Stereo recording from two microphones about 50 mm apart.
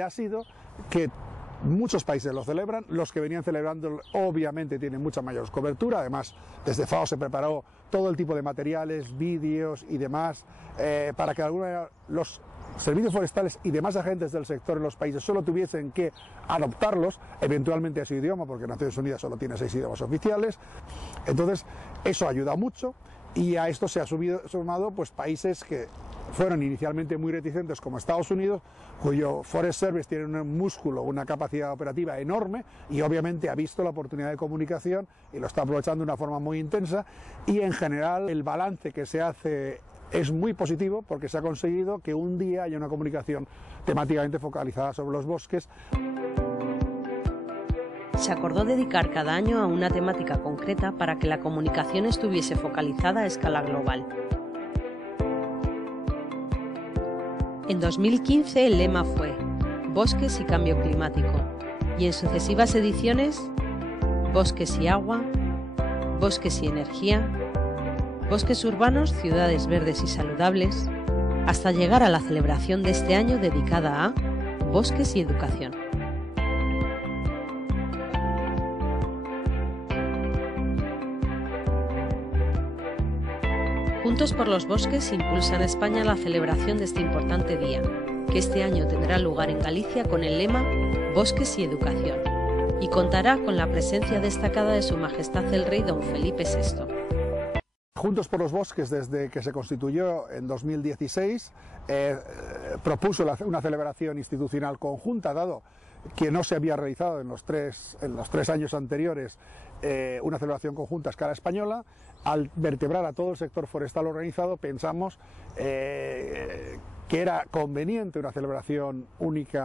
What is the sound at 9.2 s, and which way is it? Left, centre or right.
Speech, right.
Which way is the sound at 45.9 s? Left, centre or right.
Centre.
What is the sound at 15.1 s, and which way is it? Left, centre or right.
Speech, right.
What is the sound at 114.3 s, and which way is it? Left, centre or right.
Speech, right.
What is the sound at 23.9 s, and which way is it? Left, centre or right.
A man's voice, centre.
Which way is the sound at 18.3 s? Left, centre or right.
Centre.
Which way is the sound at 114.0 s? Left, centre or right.
Centre.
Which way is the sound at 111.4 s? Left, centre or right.
Centre.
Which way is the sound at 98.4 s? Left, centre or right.
Centre.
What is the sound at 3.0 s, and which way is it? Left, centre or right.
Speech, right.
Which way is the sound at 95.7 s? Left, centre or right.
Centre.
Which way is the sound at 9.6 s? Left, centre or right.
Right.